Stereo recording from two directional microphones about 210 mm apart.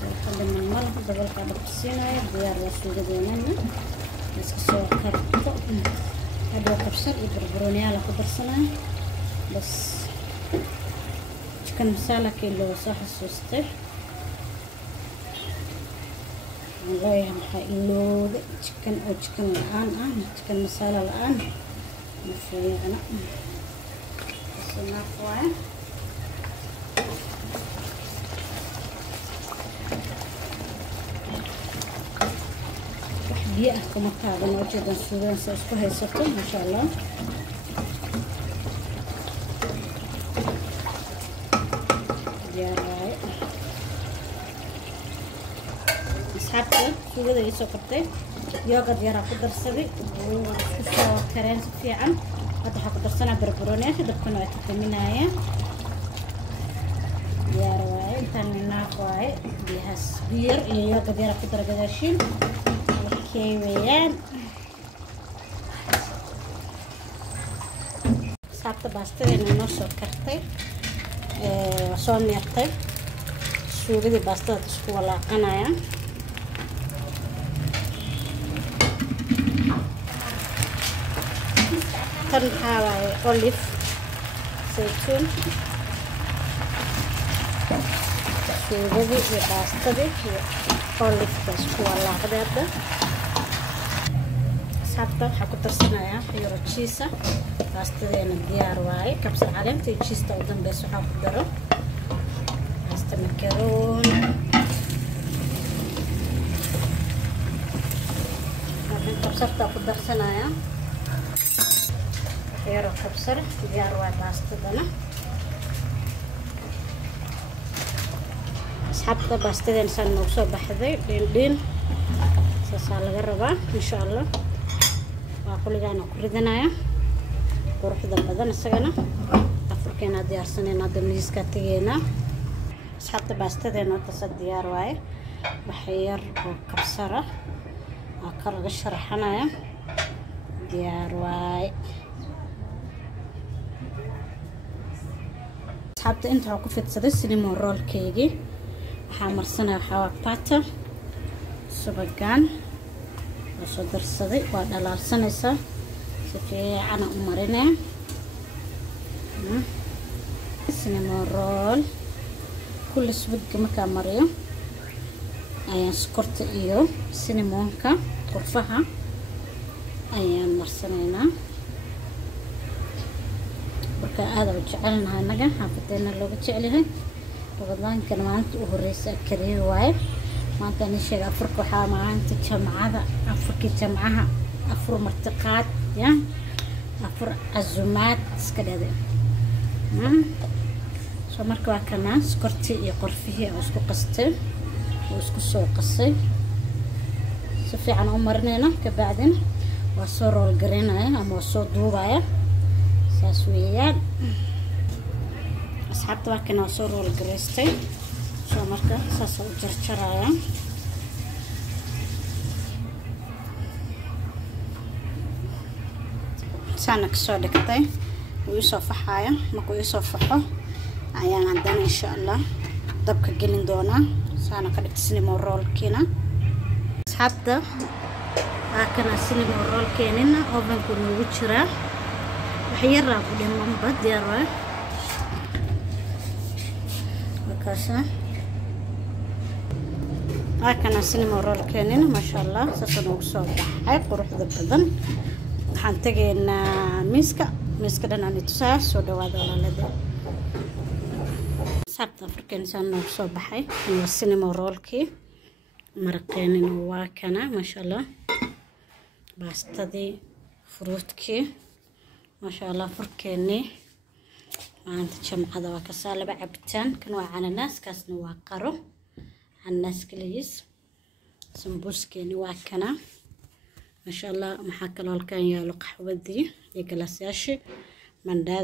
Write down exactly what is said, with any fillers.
Ada minimal double kadapsin ya biar sudah donannya. Meski so karto ada kapsar iberbroni ala kubersana. Bas chicken masala kilo صح سوستر. والله waxaa inooga chicken oo chicken la'aan ah chicken masala la'aan ma fiicna sana waa biyo ah kuma taagan oo jeedan suugaan sa isku haysato insha Allah yaay asxaabta suugada ay soo qabtay yogurt yar ku darsaday oo isku soo kareen si fiican hadda waxa ku darsanaa barbarooniyaasha dabkana waa tataminaya yaar waay intaan naaf waay biyahaas biyo iyo yogurt yar ku dargadaashin كيويان صابت باستي إنه نص كرتي وصون يرتي شو بدي باستي تشكو ولا قنايا تنحاوي أوليف زيتون شو بدي باستي أوليف تشكو ولا قدرده حتى حكو ترسنايا يورو تشيسا باستدينا ديار واي كبسة علامتي تشيستا ودن بس وحاو قدرو باستا مكرون هذين كبسة تاكو درسنايا يورو كبسة ديار واي باستدنا حتى باستدين سان نوصو بحذي لين لين ساسا لغربا ان شاء الله كلنا كردنايا قروحدا بدن اسغنا افركينا ديارسنينا دميسكا تيغينا asxaabta baastadeena ta diyaar waaye waxa yar oo kabsara aa ka laga sharaxanaya diyaar waaye asxaabta inta ku fidsaday cinnamon rollkeegi waxa marsanaa waxa pata subagaan soo darsaday waa dhalaalsanaysa si fiican u marinay cinnamon roll kulli subag marka mariyo ayaan sokorta iyo cinnamonka qorfaha ayaan marsanayna marka aad u jecelnahay naga xafadeena looga jecelyahay rabadaanka maanta u horeysa kariir waaye maanta aan sheegay afurka waxa maanta jamacada afurka jamacaha afur martiqaad ya afur azumaad iska dhaday soo marka waa kana sokorti iyo qorfihii oo isku qastay oo isku soo qasay si fiican u marnayna ka bacdin waa soo roll gareynaya ama soo duubaya saas weeyaan asxaabta waa kana soo roll gareystay soo marka saas u jarjaraya sanak soo dhigtay oo soo faxaya markuu soo faxo ayaan hadana insha Allah dabka gelin doona saana ka dhigtay cinnamon roll keena asxaabta waakana cinnamon roll keenina oven ku ugu jira wax yar ah ku dhiman bad yar ah wakaasha waakana cinnamon roll keenina ma sha Allah saasoo ugu soo baxay quruxda badan waxaan tageynaa miiska miiska dhanaan itusaa soo dhawaada walaalada sabta african san noo soo baxay waa cinnamon rollkii maraqeenina waa kana ma sha Allah baastadii fruitkii ma sha Allah furkeeni maanta jamcada waa ka saalaba cabitaan kan waa ananas kaasna waa qaro ananas kaliis sambuuskeeni waa kana ما شاء الله محاكل والكان يالو قحودي يقلاس ياشي من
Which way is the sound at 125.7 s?
Centre (ahead or behind).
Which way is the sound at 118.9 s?
Centre (ahead or behind).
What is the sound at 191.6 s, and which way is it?
A woman's voice, 10° left (ahead or behind).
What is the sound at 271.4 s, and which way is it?
Speech, 5° right (ahead or behind).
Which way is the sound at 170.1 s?
30° left (ahead or behind).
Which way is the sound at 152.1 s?
5° left (ahead or behind).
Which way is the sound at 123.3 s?
Centre (ahead or behind).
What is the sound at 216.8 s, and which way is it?
A woman's voice, centre (ahead or behind).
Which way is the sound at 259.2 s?
10° right (ahead or behind).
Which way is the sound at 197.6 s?
15° left (ahead or behind).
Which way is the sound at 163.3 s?
25° left (ahead or behind).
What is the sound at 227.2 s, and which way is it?
A woman's voice, centre (ahead or behind).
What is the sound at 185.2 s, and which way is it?
A woman's voice, 25° left (ahead or behind).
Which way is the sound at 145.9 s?
15° left (ahead or behind).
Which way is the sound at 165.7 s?
25° left (ahead or behind).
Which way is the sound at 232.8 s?
Centre (ahead or behind).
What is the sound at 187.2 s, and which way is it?
A woman's voice, 20° left (ahead or behind).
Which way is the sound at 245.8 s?
10° right (ahead or behind).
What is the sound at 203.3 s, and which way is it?
A woman's voice, 10° left (ahead or behind).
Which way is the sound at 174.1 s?
25° left (ahead or behind).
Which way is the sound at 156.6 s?
25° left (ahead or behind).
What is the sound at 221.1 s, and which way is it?
A woman's voice, centre (ahead or behind).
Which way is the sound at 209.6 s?
40° left (ahead or behind).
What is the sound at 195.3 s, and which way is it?
A woman's voice, 20° left (ahead or behind).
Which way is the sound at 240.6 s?
5° right (ahead or behind).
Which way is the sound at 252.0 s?
5° right (ahead or behind).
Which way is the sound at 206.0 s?
35° left (ahead or behind).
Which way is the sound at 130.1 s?
5° right (ahead or behind).